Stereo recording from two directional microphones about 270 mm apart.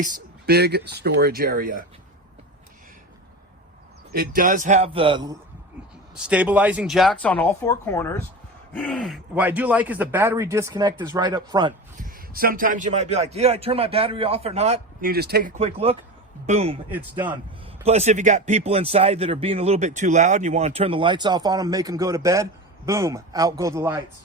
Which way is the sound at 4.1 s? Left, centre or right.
Right.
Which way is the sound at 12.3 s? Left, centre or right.
Right.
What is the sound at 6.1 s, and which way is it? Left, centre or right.
Speech, centre.